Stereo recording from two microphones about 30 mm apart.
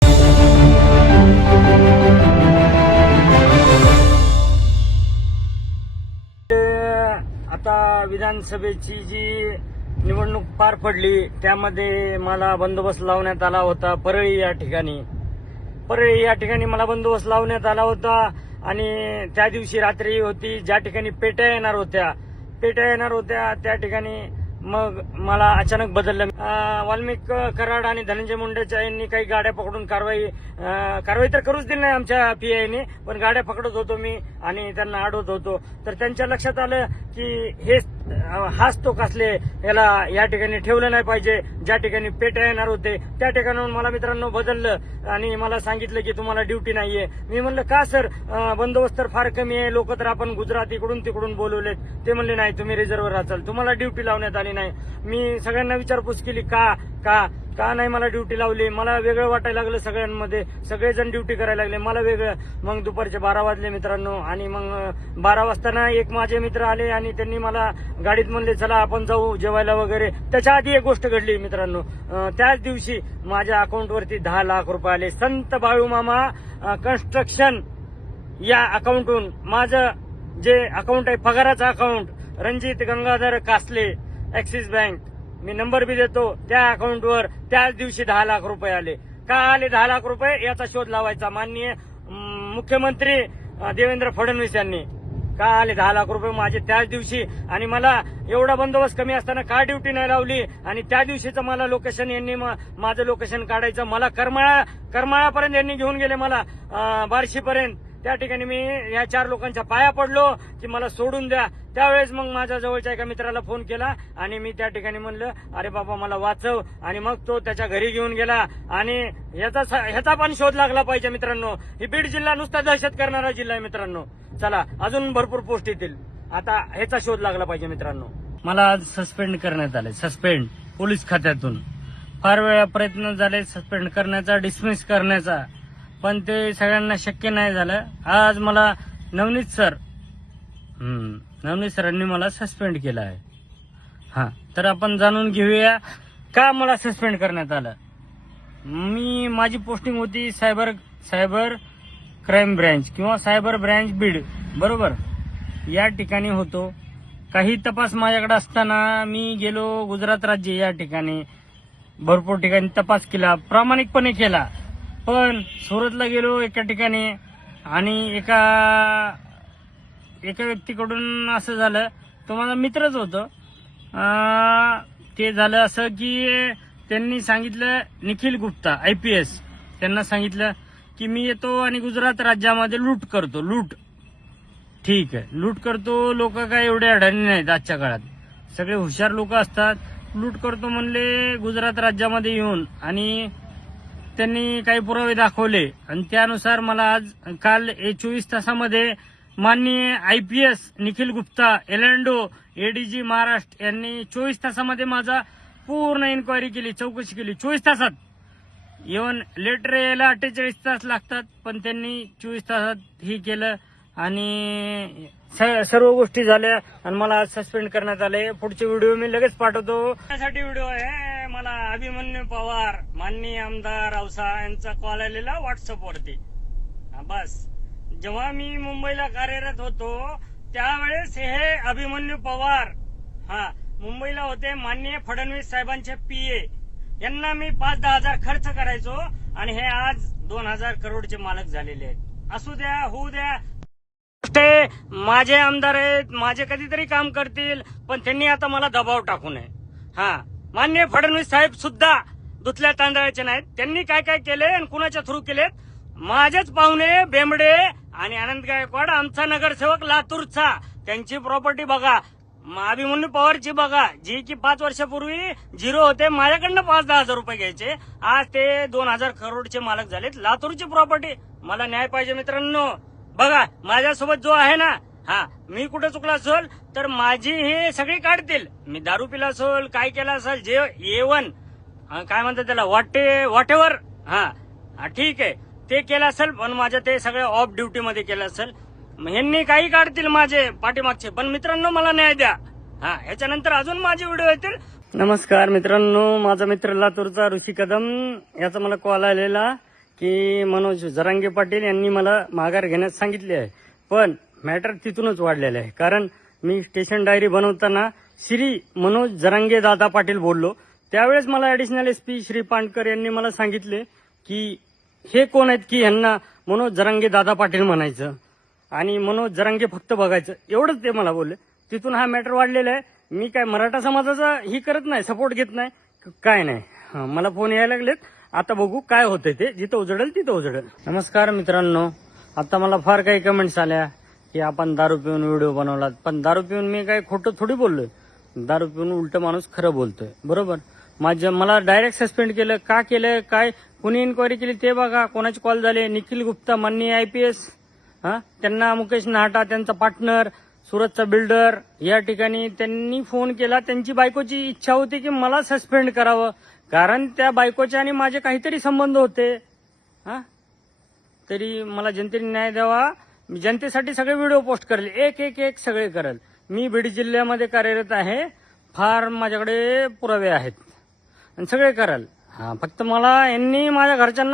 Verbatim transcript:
आता विधानसभेची जी निवडणूक पार पडली त्यामध्ये मला बंदोबस्त लावण्यात आला होता परळी या ठिकाणी. परळी या ठिकाणी मला बंदोबस्त लावण्यात आला होता आणि त्या दिवशी रात्री होती ज्या ठिकाणी पेट्या येणार होत्या पेट्या येणार होत्या त्या ठिकाणी मग मला अचानक बदललं. वाल्मिक कराड आणि धनंजय मुंडेच्या यांनी काही गाड्या पकडून कारवाई कारवाई तर करूच दिली नाही आमच्या पीआयने, पण गाड्या पकडत होतो मी आणि त्यांना अडवत होतो. तर त्यांच्या लक्षात आलं की हे हाच तो कसले याला या ठिकाणी ठेवलं नाही पाहिजे. ज्या ठिकाणी पेट्या येणार होते त्या ठिकाणाहून मला मित्रांनो बदललं आणि मला सांगितलं की तुम्हाला ड्युटी नाहीये. मी म्हणलं का सर, बंदोबस्त तर फार कमी आहे, लोक तर आपण गुजरात इकडून तिकडून बोलवलेत. ते म्हणले नाही तुम्ही रिझर्व्हर असाल, तुम्हाला ड्युटी लावण्यात आली नाही. मी सगळ्यांना विचारपूस केली का का का नाही मला ड्युटी लावली. मला वेगळं वाटायला लागलं, सगळ्यांमध्ये सगळेजण ड्युटी करायला लागले, मला वेगळं. मग दुपारचे बारा वाजले मित्रांनो आणि मग बारा वाजताना एक माझे मित्र आले आणि त्यांनी मला गाडीत म्हणले चला आपण जाऊ जेवायला वगैरे. त्याच्या आधी एक गोष्ट घडली मित्रांनो, त्याच दिवशी माझ्या अकाउंटवरती दहा लाख रुपये आले. संत बाळूमामा कन्स्ट्रक्शन या अकाउंटहून माझं जे अकाउंट आहे पगाराचं अकाउंट, रणजित गंगाधर कासले ऍक्सिस बँक, मी नंबर बी देतो, त्या अकाउंटवर त्याच दिवशी दहा लाख रुपये आले. का आले दहा लाख रुपये याचा शोध लावायचा माननीय मुख्यमंत्री देवेंद्र फडणवीस यांनी. का आले दहा लाख रुपये माझे त्याच दिवशी आणि मला एवढा बंदोबस्त कमी असताना का ड्युटी नाही लावली. आणि त्या दिवशीचं मला लोकेशन यांनी माझं लोकेशन काढायचं, मला करमाळा करमाळापर्यंत यांनी घेऊन गेले, मला बार्शीपर्यंत. त्या ठिकाणी मी या चार लोकांच्या पाया पडलो की मला सोडून द्या. त्यावेळेस मग माझ्या जवळच्या एका मित्राला फोन केला आणि मी त्या ठिकाणी म्हणलं अरे बाबा मला वाचव. आणि मग तो त्याच्या घरी घेऊन गेला आणि ह्याचा ह्याचा पण शोध लागला पाहिजे मित्रांनो. ही बीड जिल्हा नुसता दहशत करणारा जिल्हा आहे मित्रांनो. चला अजून भरपूर पोस्ट येतील, आता ह्याचा शोध लागला पाहिजे मित्रांनो. मला सस्पेंड करण्यात आले, सस्पेंड पोलीस खात्यातून. फार वेळा प्रयत्न झाले सस्पेंड करण्याचा, डिसमिस करण्याचा, पण ते सगळ्यांना शक्य नाही झालं. आज मला नवनीत सर हम्म नवनीत सरांनी मला सस्पेंड केलं आहे. हा तर आपण जाणून घेऊया का मला सस्पेंड करण्यात आलं. मी माझी पोस्टिंग होती सायबर सायबर क्राईम ब्रँच किंवा सायबर ब्रँच बीड, बरोबर, या ठिकाणी होतो. काही तपास माझ्याकडे असताना मी गेलो गुजरात राज्य या ठिकाणी, भरपूर ठिकाणी तपास केला, प्रामाणिकपणे केला. पण सुरतला गेलो एका ठिकाणी आणि एका एका व्यक्तीकडून असं झालं, तो माझा मित्रच होतो. ते झालं असं की त्यांनी सांगितलं, Nikhil Gupta I P S, त्यांना सांगितलं की मी येतो आणि गुजरात राज्यामध्ये लूट करतो. लूट ठीक आहे, लूट करतो. लोक काय एवढे अडाणी नाहीत आजच्या काळात, सगळे हुशार लोक असतात. लूट करतो म्हणले गुजरात राज्यामध्ये येऊन आणि त्यांनी काही पुरावे दाखवले आणि त्यानुसार मला आज काल चोवीस तासामध्ये माननीय आयपीएस निखिल गुप्ता एलएनडो एडीजी महाराष्ट्र यांनी चोवीस तासामध्ये माझा पूर्ण इन्क्वायरी केली, चौकशी केली चोवीस तासात. इव्हन लेटर यायला अठ्ठेचाळीस तास लागतात, पण त्यांनी चोवीस तासात ही केलं आणि सर्व गोष्टी झाल्या आणि मला आज सस्पेंड करण्यात आले. पुढचे व्हिडिओ मी लगेच पाठवतो. त्यासाठी व्हिडिओ आहे मला अभिमन्यू पवार माननीय आमदार औसा यांचा कॉल आलेला व्हॉट्सअपवरती. बस जेव्हा मी मुंबईला कार्यरत होतो त्यावेळेस हे अभिमन्यू पवार हा मुंबईला होते. माननीय फडणवीस साहेबांचे पीए यांना मी पाच दहा हजार खर्च करायचो आणि हे आज दोन हजार करोडचे मालक झालेले आहेत. असू द्या, होऊ द्या, ते माझे आमदार आहेत, माझे कधीतरी काम करतील, पण त्यांनी आता मला दबाव टाकू नये. हा माननीय फडणवीस साहेब सुद्धा धुतल्या तांदळाचे नाहीत. त्यांनी काय काय केले आणि कुणाच्या थ्रू केलेत. माझेच पाहुणे बेंबडे आणि आनंद गायकवाड आमचा नगरसेवक लातूरचा, त्यांची प्रॉपर्टी बघा, अभिमन्यू पवारची बघा, जी की पाच वर्षापूर्वी झिरो होते, माझ्याकडनं पाच दहा हजार रुपये घ्यायचे, आज ते दोन हजार करोडचे मालक झालेत. लातूरची प्रॉपर्टी. मला न्याय पाहिजे मित्रांनो. बघा माझ्यासोबत जो आहे ना, हा मी कुठं चुकला असेल तर माझी हे सगळी काढतील. मी दारू पिला असेल, काय केलं असेल, जे एवन काय म्हणतात त्याला वाटे वाटेवर हा ठीक आहे ते केलं असेल, पण माझ्या ते सगळ्या ऑफ ड्युटीमध्ये केलं असेल. ह्यांनी काही काढतील माझे पाठीमागचे, पण मित्रांनो मला न्याय द्या. हा ह्याच्यानंतर अजून माझे व्हिडिओ येतील. नमस्कार मित्रांनो, माझा मित्र लातूरचा ऋषी कदम याचा मला कॉल आलेला की मनोज जरांगे पाटील यांनी मला माघार घेण्यास सांगितले आहे, पण मॅटर तिथूनच वाढलेलं आहे. कारण मी स्टेशन डायरी बनवताना श्री मनोज जरांगे दादा पाटील बोललो, त्यावेळेस मला ऍडिशनल एसपी श्री पांडकर यांनी मला सांगितले की हे कोण आहेत की यांना मनोज जरांगे दादा पाटील म्हणायचं आणि मनोज जरांगे फक्त बघायचं, एवढंच ते मला बोलले. तिथून हा मॅटर वाढलेला आहे. मी काय मराठा समाजाचा ही करत नाही, सपोर्ट घेत नाही, काय नाही. मला फोन यायला लागलेत, आता बघू काय होतंय ते. जिथं उजडेल तिथं उजडेल. नमस्कार मित्रांनो, आता मला फार काही कमेंट्स आल्या की आपण दारू पिऊन व्हिडिओ बनवलात, पण दारू पिऊन मी काय खोटं थोडी बोललोय. दारू पिऊन उलट माणूस खरं बोलतोय, बरोबर. माझ्या मला डायरेक्ट सस्पेंड केलं, का केलं, काय कुणी इन्क्वायरी केली ते बघा, कोणाचे कॉल झाले. निखिल गुप्ता माननीय आयपीएस, हा त्यांना मुकेश नाहटा त्यांचा पार्टनर सुरतचा बिल्डर या ठिकाणी त्यांनी फोन केला. त्यांची बायकोची इच्छा होती की मला सस्पेंड करावं, कारण त्या बायकोचे आणि माझे काहीतरी संबंध होते. हा तरी मला जनतेने न्याय द्यावा. मी जनतेसाठी सगळे व्हिडिओ पोस्ट करेल, एक एक एक सगळे करेल. मी बीड जिल्ह्यामध्ये कार्यरत आहे, फार माझ्याकडे पुरावे आहेत आणि सगळे कराल. हा फक्त मला यांनी माझ्या घरच्यांना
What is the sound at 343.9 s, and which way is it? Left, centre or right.
A man's voice, right.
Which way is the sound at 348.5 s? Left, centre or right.
Right.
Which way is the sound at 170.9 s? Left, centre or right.
Left.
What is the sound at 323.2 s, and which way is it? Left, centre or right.
A man's voice, left.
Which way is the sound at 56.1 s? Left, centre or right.
Right.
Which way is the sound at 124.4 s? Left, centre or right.
Right.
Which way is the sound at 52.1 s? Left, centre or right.
Right.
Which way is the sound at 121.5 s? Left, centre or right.
Right.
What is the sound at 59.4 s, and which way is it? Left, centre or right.
Speech, right.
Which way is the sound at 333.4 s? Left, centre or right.
Right.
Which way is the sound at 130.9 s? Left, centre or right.
Centre.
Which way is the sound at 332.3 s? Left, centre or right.
Right.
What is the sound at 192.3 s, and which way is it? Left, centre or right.
Speech, left.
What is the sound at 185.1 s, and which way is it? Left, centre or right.
Speech, centre.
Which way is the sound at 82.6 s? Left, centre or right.
Right.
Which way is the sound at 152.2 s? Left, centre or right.
Left.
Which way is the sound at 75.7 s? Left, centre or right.
Right.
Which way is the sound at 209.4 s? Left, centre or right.
Centre.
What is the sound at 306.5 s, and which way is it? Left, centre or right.
Speech, left.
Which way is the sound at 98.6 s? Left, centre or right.
Right.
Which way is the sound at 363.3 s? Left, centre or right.
Right.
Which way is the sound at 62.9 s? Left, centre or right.
Right.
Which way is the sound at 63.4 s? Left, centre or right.
Right.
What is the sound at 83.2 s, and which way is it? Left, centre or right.
Speech, right.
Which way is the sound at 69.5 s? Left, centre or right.
Right.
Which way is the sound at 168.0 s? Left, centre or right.
Left.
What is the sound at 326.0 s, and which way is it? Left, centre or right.
Speech, left.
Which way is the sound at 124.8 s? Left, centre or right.
Right.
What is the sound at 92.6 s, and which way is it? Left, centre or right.
Speech, right.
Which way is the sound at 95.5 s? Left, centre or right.
Right.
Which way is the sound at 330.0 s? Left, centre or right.
Left.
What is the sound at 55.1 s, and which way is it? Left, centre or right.
Speech, right.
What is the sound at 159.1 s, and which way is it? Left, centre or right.
A man's voice, left.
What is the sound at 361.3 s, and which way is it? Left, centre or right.
A man's voice, right.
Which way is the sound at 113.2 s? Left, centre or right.
Right.